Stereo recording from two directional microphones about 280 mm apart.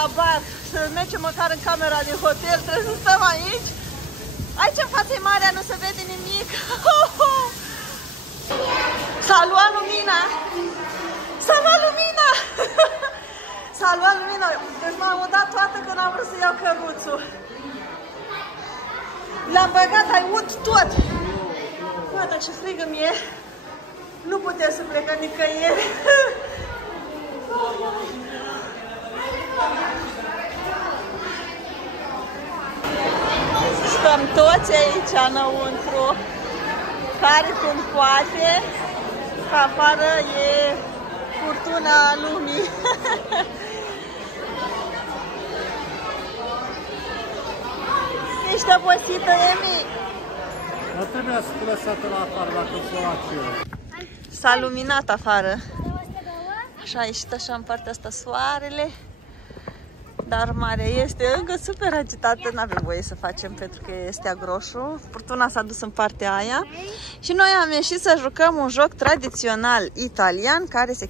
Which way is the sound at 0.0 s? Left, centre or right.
Centre.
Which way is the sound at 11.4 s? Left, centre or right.
Centre.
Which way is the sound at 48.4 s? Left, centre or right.
Centre.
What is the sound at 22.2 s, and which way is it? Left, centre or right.
A woman's voice, centre.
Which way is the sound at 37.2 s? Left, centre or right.
Centre.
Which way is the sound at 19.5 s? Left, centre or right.
Centre.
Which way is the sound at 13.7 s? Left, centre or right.
Centre.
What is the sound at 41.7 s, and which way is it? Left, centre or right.
Speech, centre.